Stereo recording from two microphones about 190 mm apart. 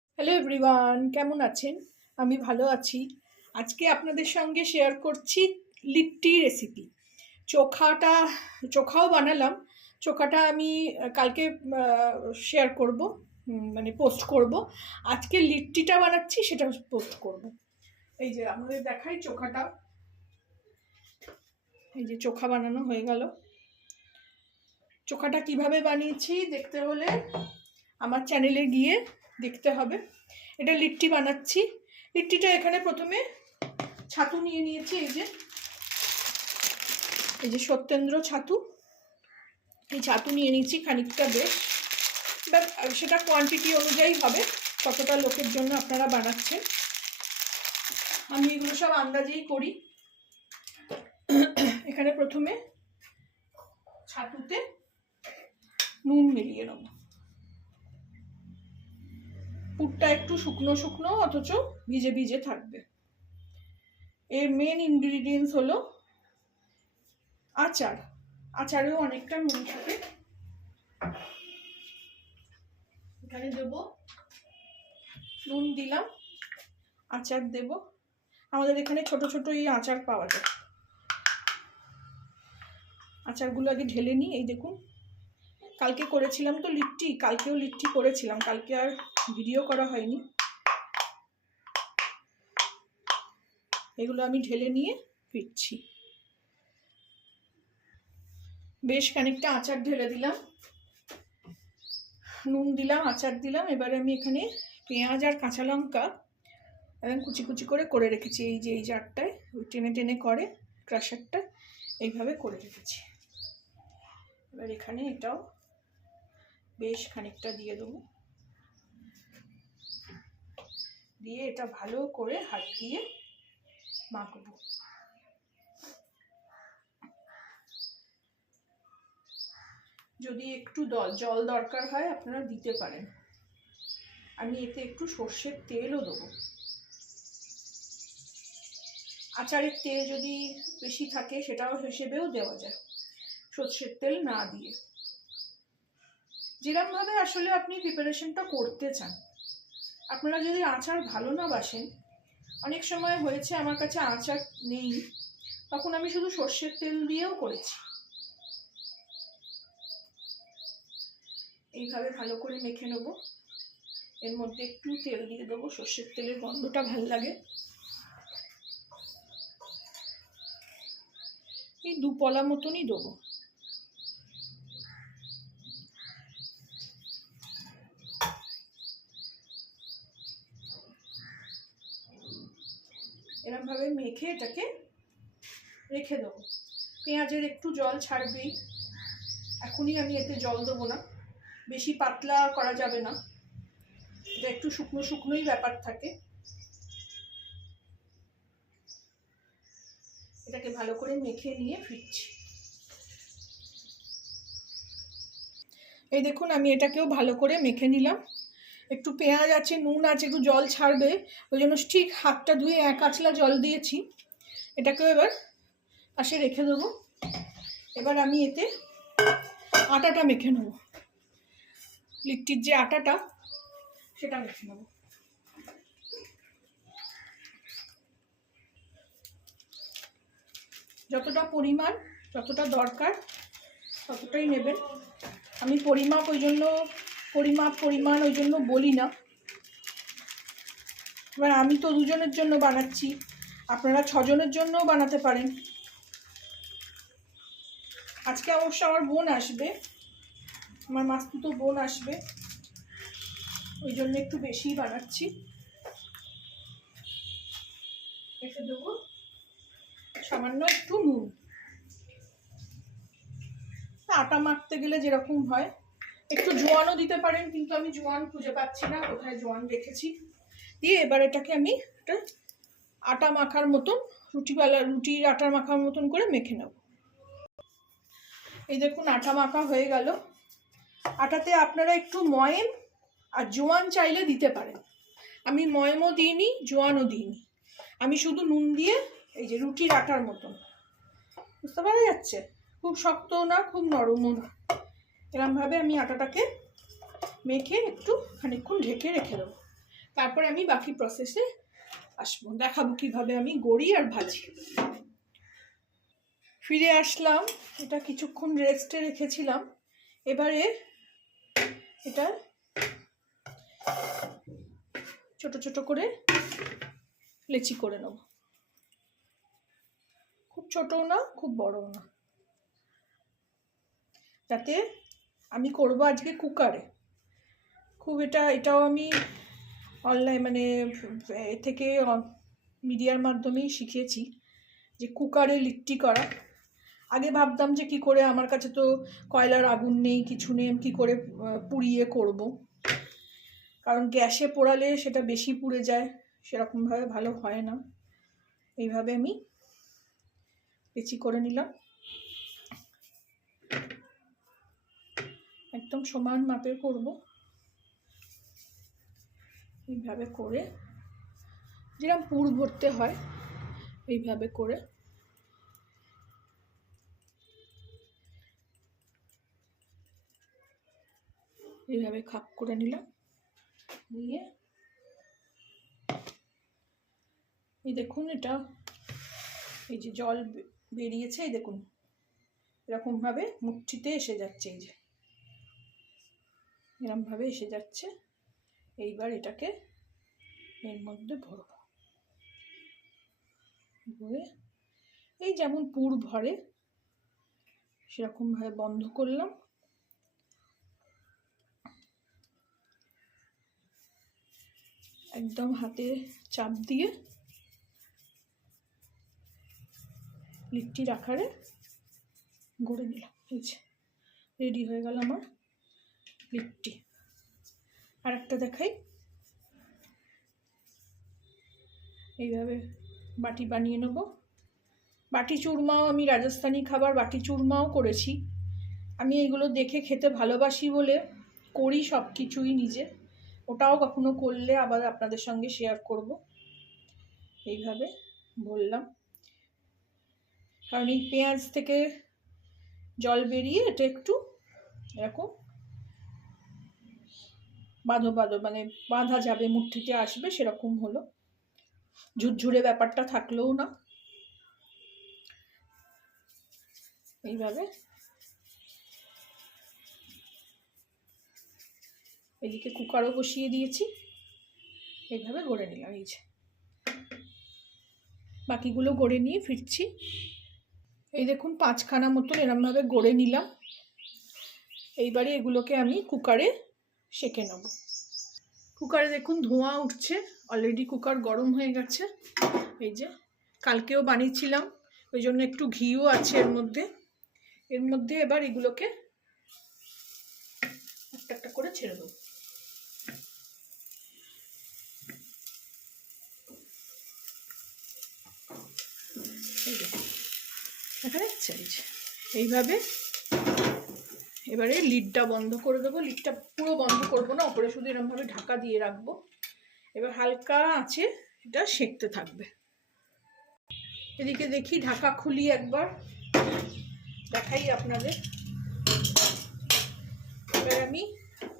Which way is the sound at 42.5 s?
60° right (ahead or behind).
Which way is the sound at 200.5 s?
25° right (ahead or behind).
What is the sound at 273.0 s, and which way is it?
A woman's voice, 50° right (ahead or behind).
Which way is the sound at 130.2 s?
25° right (ahead or behind).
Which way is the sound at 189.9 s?
25° right (ahead or behind).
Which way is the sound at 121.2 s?
20° right (ahead or behind).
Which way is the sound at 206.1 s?
45° right (ahead or behind).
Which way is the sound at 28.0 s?
25° right (ahead or behind).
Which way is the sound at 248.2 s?
30° right (ahead or behind).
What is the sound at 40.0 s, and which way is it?
Speech, 40° right (ahead or behind).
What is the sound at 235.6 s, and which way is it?
Speech, 40° right (ahead or behind).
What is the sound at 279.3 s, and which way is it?
A woman's voice, 25° right (ahead or behind).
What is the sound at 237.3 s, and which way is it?
A woman's voice, 30° right (ahead or behind).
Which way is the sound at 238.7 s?
30° right (ahead or behind).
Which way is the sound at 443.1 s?
30° right (ahead or behind).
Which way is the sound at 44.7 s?
60° right (ahead or behind).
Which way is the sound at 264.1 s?
35° right (ahead or behind).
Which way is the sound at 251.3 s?
35° right (ahead or behind).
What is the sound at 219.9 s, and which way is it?
Speech, 35° right (ahead or behind).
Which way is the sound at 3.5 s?
45° right (ahead or behind).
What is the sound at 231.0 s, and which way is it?
Speech, 50° right (ahead or behind).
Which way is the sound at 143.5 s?
25° right (ahead or behind).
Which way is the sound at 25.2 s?
45° right (ahead or behind).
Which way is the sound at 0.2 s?
30° right (ahead or behind).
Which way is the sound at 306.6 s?
50° right (ahead or behind).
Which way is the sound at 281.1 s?
15° right (ahead or behind).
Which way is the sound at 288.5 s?
30° right (ahead or behind).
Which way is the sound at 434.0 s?
35° right (ahead or behind).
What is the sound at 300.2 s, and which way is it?
A woman's voice, 55° right (ahead or behind).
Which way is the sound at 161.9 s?
25° right (ahead or behind).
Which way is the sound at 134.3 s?
25° right (ahead or behind).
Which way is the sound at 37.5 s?
40° right (ahead or behind).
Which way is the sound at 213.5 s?
55° right (ahead or behind).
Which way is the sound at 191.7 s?
25° right (ahead or behind).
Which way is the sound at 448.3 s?
35° right (ahead or behind).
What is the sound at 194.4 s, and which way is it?
Speech, 20° right (ahead or behind).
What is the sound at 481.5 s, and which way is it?
Speech, 55° right (ahead or behind).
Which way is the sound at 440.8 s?
35° right (ahead or behind).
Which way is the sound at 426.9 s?
35° right (ahead or behind).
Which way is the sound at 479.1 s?
10° right (ahead or behind).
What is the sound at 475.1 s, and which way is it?
A woman's voice, 35° right (ahead or behind).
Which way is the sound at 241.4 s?
30° right (ahead or behind).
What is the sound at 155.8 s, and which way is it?
Speech, 25° right (ahead or behind).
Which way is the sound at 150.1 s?
25° right (ahead or behind).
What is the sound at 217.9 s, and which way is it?
Speech, 35° right (ahead or behind).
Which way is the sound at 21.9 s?
50° right (ahead or behind).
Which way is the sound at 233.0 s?
50° right (ahead or behind).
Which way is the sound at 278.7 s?
50° right (ahead or behind).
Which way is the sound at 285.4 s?
50° right (ahead or behind).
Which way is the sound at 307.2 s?
30° right (ahead or behind).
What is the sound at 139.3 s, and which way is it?
Speech, 25° right (ahead or behind).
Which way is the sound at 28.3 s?
45° right (ahead or behind).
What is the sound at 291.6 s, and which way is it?
Speech, 25° right (ahead or behind).